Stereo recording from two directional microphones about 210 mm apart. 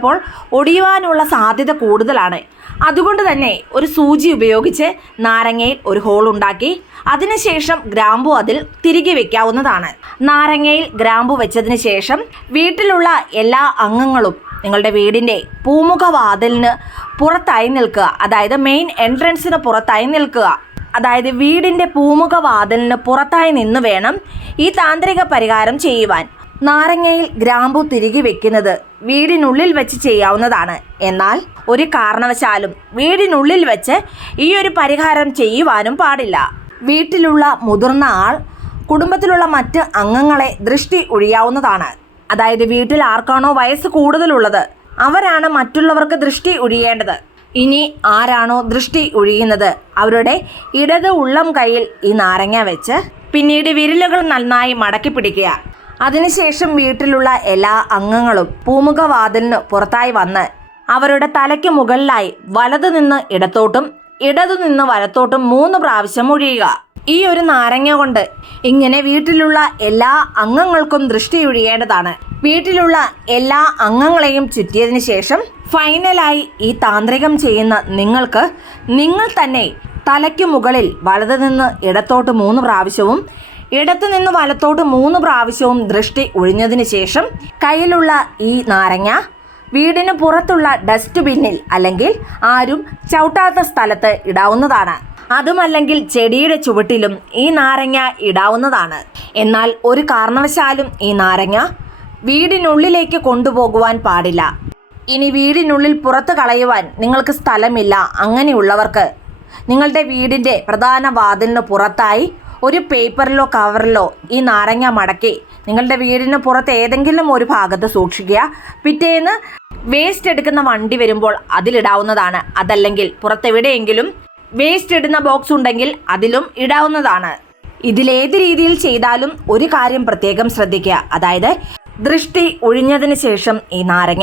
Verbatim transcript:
അപ്പോൾ ഒടിയുവാനുള്ള സാധ്യത കൂടുതലാണ്. അതുകൊണ്ട് തന്നെ ഒരു സൂചി ഉപയോഗിച്ച് നാരങ്ങയിൽ ഒരു ഹോൾ ഉണ്ടാക്കി അതിനുശേഷം ഗ്രാമ്പു അതിൽ തിരികെ വെക്കാവുന്നതാണ്. നാരങ്ങയിൽ ഗ്രാമ്പു വെച്ചതിന് ശേഷം വീട്ടിലുള്ള എല്ലാ അംഗങ്ങളും നിങ്ങളുടെ വീടിൻ്റെ പൂമുഖവാതിലിന് പുറത്തായി നിൽക്കുക. അതായത് മെയിൻ എൻട്രൻസിന് പുറത്തായി നിൽക്കുക. അതായത് വീടിൻ്റെ പൂമുഖവാതിലിന് പുറത്തായി നിന്ന് വേണം ഈ താന്ത്രിക പരിഹാരം ചെയ്യുവാൻ. നാരങ്ങയിൽ ഗ്രാമ്പു തിരികെ വെക്കുന്നത് വീടിനുള്ളിൽ വെച്ച് ചെയ്യാവുന്നതാണ്. എന്നാൽ ഒരു കാരണവശാലും വീടിനുള്ളിൽ വെച്ച് ഈ ഒരു പരിഹാരം ചെയ്യുവാനും പാടില്ല. വീട്ടിലുള്ള മുതിർന്ന ആൾ കുടുംബത്തിലുള്ള മറ്റ് അംഗങ്ങളെ ദൃഷ്ടി ഒഴിയാവുന്നതാണ്. അതായത് വീട്ടിൽ ആർക്കാണോ വയസ്സ് കൂടുതലുള്ളത് അവരാണ് മറ്റുള്ളവർക്ക് ദൃഷ്ടി ഒഴിയേണ്ടത്. ഇനി ആരാണോ ദൃഷ്ടി ഒഴിയുന്നത് അവരുടെ ഇടത് ഉള്ളം കൈയിൽ ഈ നാരങ്ങ വെച്ച് പിന്നീട് വിരലുകൾ നന്നായി മടക്കി പിടിക്കുക. അതിനുശേഷം വീട്ടിലുള്ള എല്ലാ അംഗങ്ങളും പൂമുഖവാതിലിന് പുറത്തായി വന്ന് അവരുടെ തലയ്ക്ക് മുകളിലായി വലതു നിന്ന് ഇടത്തോട്ടും ഇടതു നിന്ന് വലത്തോട്ടും മൂന്ന് പ്രാവശ്യം ഒഴിയുക. ഈ ഒരു നാരങ്ങ കൊണ്ട് ഇങ്ങനെ വീട്ടിലുള്ള എല്ലാ അംഗങ്ങൾക്കും ദൃഷ്ടി ഒഴിയേണ്ടതാണ്. വീട്ടിലുള്ള എല്ലാ അംഗങ്ങളെയും ചുറ്റിയതിന് ശേഷം ഫൈനലായി ഈ താന്ത്രികം ചെയ്യുന്ന നിങ്ങൾക്ക് നിങ്ങൾ തന്നെ തലയ്ക്ക് മുകളിൽ വലതു നിന്ന് ഇടത്തോട്ട് മൂന്ന് പ്രാവശ്യവും ഇടത്തു നിന്ന് വലത്തോട്ട് മൂന്ന് പ്രാവശ്യവും ദൃഷ്ടി ഒഴിഞ്ഞതിന് ശേഷം കയ്യിലുള്ള ഈ നാരങ്ങ വീടിന് പുറത്തുള്ള ഡസ്റ്റ്ബിന്നിൽ അല്ലെങ്കിൽ ആരും ചവിട്ടാത്ത സ്ഥലത്ത് ഇടാവുന്നതാണ്. അതുമല്ലെങ്കിൽ ചെടിയുടെ ചുവട്ടിലും ഈ നാരങ്ങ ഇടാവുന്നതാണ്. എന്നാൽ ഒരു കാരണവശാലും ഈ നാരങ്ങ വീടിനുള്ളിലേക്ക് കൊണ്ടുപോകുവാൻ പാടില്ല. ഇനി വീടിനുള്ളിൽ പുറത്ത് കളയുവാൻ നിങ്ങൾക്ക് സ്ഥലമില്ല, അങ്ങനെയുള്ളവർക്ക് നിങ്ങളുടെ വീടിൻ്റെ പ്രധാന വാതിലിന് പുറത്തായി ഒരു പേപ്പറിലോ കവറിലോ ഈ നാരങ്ങ മടക്കി നിങ്ങളുടെ വീടിന് പുറത്ത് ഏതെങ്കിലും ഒരു ഭാഗത്ത് സൂക്ഷിക്കുക. പിറ്റേന്ന് വേസ്റ്റ് എടുക്കുന്ന വണ്ടി വരുമ്പോൾ അതിലിടാവുന്നതാണ്. അതല്ലെങ്കിൽ പുറത്തെവിടെയെങ്കിലും വേസ്റ്റ് ഇടുന്ന ബോക്സ് ഉണ്ടെങ്കിൽ അതിലും ഇടാവുന്നതാണ്. ഇതിലേത് രീതിയിൽ ചെയ്താലും ഒരു കാര്യം പ്രത്യേകം ശ്രദ്ധിക്കുക. അതായത് ദൃഷ്ടി ഒഴിഞ്ഞതിന് ശേഷം ഈ നാരങ്ങ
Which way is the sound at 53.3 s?
Centre (ahead or behind).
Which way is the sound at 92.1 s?
10° left (ahead or behind).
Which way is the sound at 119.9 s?
5° left (ahead or behind).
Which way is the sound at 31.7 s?
5° right (ahead or behind).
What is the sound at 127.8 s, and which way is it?
A woman's voice, 20° right (ahead or behind).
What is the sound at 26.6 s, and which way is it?
Speech, 15° right (ahead or behind).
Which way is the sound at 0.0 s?
Centre (ahead or behind).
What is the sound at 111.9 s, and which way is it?
A woman's voice, 15° right (ahead or behind).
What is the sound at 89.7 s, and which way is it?
A woman's voice, 10° right (ahead or behind).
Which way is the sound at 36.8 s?
15° right (ahead or behind).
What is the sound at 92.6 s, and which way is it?
A woman's voice, 10° right (ahead or behind).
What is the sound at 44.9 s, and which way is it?
A woman's voice, 10° right (ahead or behind).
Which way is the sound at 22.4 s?
5° right (ahead or behind).